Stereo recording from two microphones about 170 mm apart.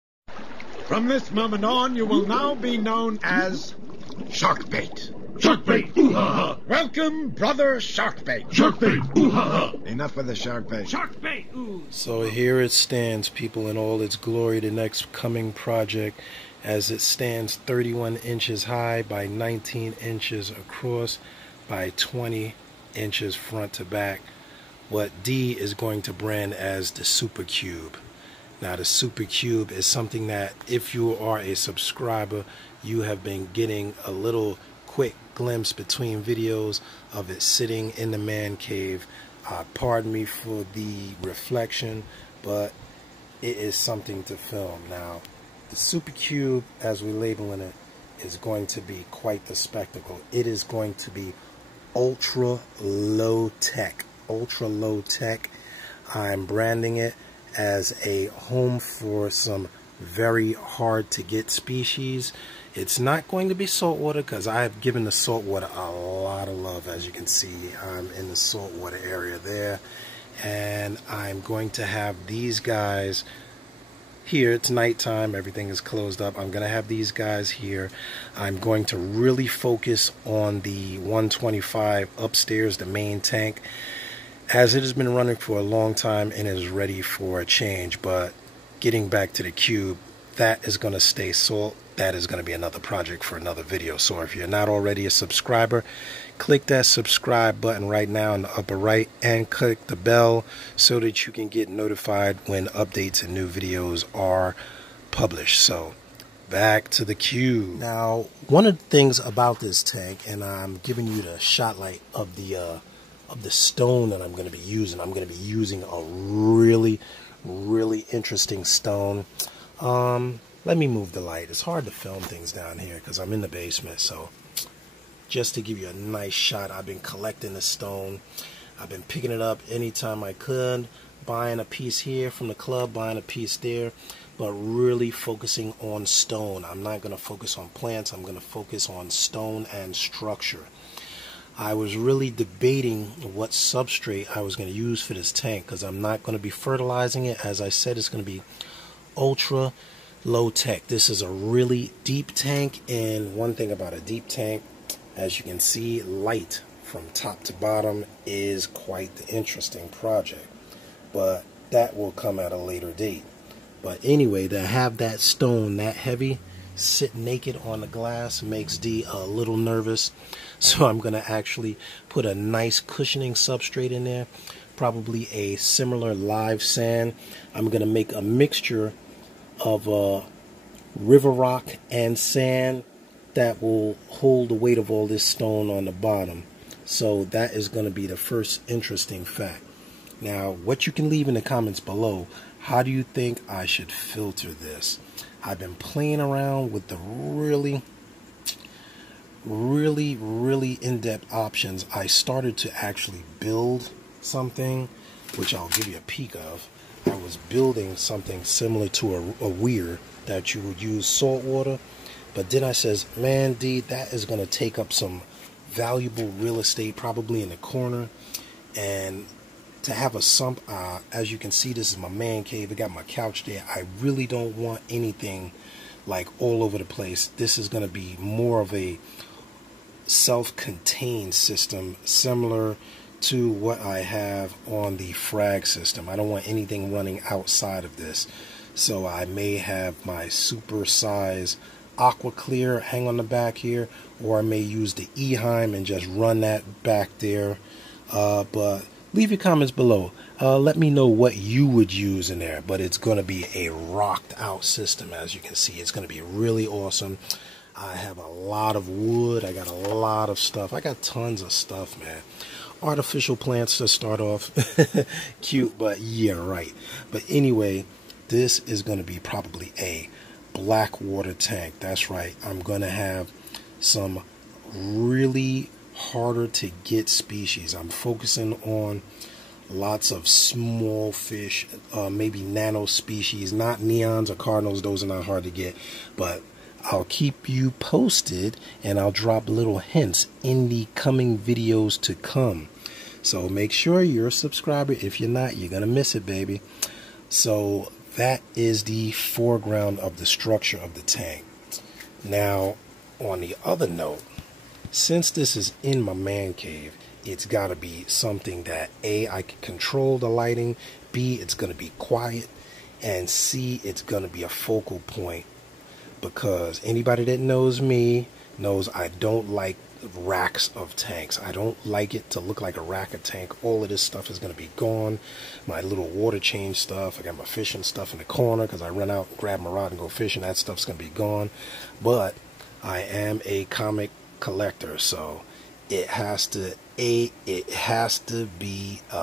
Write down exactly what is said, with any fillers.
From this moment on, you will now be known as Sharkbait. Sharkbait! Ooh-ha-ha! Welcome, brother Sharkbait. Sharkbait! Ooh-ha-ha! Enough of the Sharkbait. Sharkbait! Ooh. So here it stands, people, in all its glory, the next coming project, as it stands thirty-one inches high by nineteen inches across by twenty inches front to back. What D is going to brand as the Super Cube. Now, the Super Cube is something that, if you are a subscriber, you have been getting a little quick glimpse between videos of it sitting in the man cave. Uh, pardon me for the reflection, but it is something to film. Now, the Super Cube, as we're labeling it, is going to be quite the spectacle. It is going to be ultra low tech. Ultra low tech. I'm branding it as a home for some very hard to get species. It's not going to be saltwater, because I have given the saltwater a lot of love. As you can see, I'm in the saltwater area there, and I'm going to have these guys here. It's nighttime, everything is closed up. I'm going to have these guys here. I'm going to really focus on the one twenty-five upstairs, the main tank, as it has been running for a long time and is ready for a change. But getting back to the cube, that is going to stay salt. That is going to be another project for another video. So if you're not already a subscriber, click that subscribe button right now in the upper right and click the bell so that you can get notified when updates and new videos are published. So back to the cube. Now, one of the things about this tank, and I'm giving you the shot light of the uh, of the stone that I'm going to be using. I'm going to be using a really, really interesting stone. Um, let me move the light. It's hard to film things down here because I'm in the basement. So just to give you a nice shot, I've been collecting the stone. I've been picking it up anytime I could, buying a piece here from the club, buying a piece there, but really focusing on stone. I'm not going to focus on plants. I'm going to focus on stone and structure. I was really debating what substrate I was going to use for this tank, because I'm not going to be fertilizing it. As I said, it's going to be ultra low tech. This is a really deep tank, and one thing about a deep tank, as you can see, light from top to bottom is quite the interesting project, but that will come at a later date. But anyway, to have that stone that heavy sit naked on the glass makes D a little nervous, so I'm going to actually put a nice cushioning substrate in there, probably a similar live sand. I'm going to make a mixture of uh, river rock and sand that will hold the weight of all this stone on the bottom. So that is going to be the first interesting fact. Now, what you can leave in the comments below, how do you think I should filter this? I've been playing around with the really, really, really in-depth options. I started to actually build something, which I'll give you a peek of. I was building something similar to a, a weir that you would use salt water. But then I says, man, D, that is going to take up some valuable real estate, probably in the corner. And to have a sump, uh, as you can see, this is my man cave. I got my couch there. I really don't want anything like all over the place. This is going to be more of a self-contained system, similar to what I have on the frag system. I don't want anything running outside of this. So I may have my super size Aqua Clear hang on the back here, or I may use the Eheim and just run that back there. Uh, but leave your comments below. Uh, let me know what you would use in there. But it's going to be a rocked out system, as you can see. It's going to be really awesome. I have a lot of wood. I got a lot of stuff. I got tons of stuff, man. Artificial plants to start off. Cute, but yeah, right. But anyway, this is going to be probably a black water tank. That's right. I'm going to have some really harder to get species. I'm focusing on lots of small fish, uh, maybe nano species, not neons or cardinals. Those are not hard to get, but I'll keep you posted and I'll drop little hints in the coming videos to come. So make sure you're a subscriber. If you're not, you're gonna miss it, baby. So that is the foreground of the structure of the tank. Now, on the other note, since this is in my man cave, it's got to be something that A, I can control the lighting, B, it's going to be quiet, and C, it's going to be a focal point. Because anybody that knows me knows I don't like racks of tanks. I don't like it to look like a rack of tank. All of this stuff is going to be gone. My little water change stuff, I got my fishing stuff in the corner because I run out, grab my rod and go fishing. That stuff's going to be gone. But I am a comic collector, so it has to a it has to be a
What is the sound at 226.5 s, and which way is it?
Speech, 5° left (ahead or behind).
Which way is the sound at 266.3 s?
10° left (ahead or behind).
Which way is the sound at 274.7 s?
5° right (ahead or behind).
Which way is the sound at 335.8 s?
Centre (ahead or behind).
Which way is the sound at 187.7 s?
Centre (ahead or behind).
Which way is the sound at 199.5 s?
5° left (ahead or behind).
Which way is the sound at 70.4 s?
5° left (ahead or behind).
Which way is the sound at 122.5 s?
20° right (ahead or behind).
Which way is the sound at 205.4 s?
Centre (ahead or behind).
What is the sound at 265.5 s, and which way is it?
Speech, 5° right (ahead or behind).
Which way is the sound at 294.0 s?
15° left (ahead or behind).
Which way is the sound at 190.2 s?
5° left (ahead or behind).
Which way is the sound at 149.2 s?
10° right (ahead or behind).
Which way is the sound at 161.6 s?
10° left (ahead or behind).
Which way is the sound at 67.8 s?
20° left (ahead or behind).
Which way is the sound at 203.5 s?
20° right (ahead or behind).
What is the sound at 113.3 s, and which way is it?
Speech, 25° left (ahead or behind).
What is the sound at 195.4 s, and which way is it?
Speech, centre (ahead or behind).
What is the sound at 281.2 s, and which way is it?
Speech, centre (ahead or behind).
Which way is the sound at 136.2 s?
Centre (ahead or behind).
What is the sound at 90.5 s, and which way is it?
Speech, 5° left (ahead or behind).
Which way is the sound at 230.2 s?
Centre (ahead or behind).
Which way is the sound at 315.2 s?
10° left (ahead or behind).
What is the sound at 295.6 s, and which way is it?
Speech, 10° right (ahead or behind).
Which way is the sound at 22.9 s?
5° left (ahead or behind).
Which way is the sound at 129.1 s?
Centre (ahead or behind).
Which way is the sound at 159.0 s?
15° left (ahead or behind).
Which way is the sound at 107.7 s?
20° left (ahead or behind).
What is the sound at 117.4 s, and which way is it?
Speech, 15° left (ahead or behind).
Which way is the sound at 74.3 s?
10° left (ahead or behind).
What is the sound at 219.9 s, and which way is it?
Speech, centre (ahead or behind).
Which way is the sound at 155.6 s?
5° left (ahead or behind).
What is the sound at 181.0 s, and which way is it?
Speech, 5° left (ahead or behind).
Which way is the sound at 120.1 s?
5° left (ahead or behind).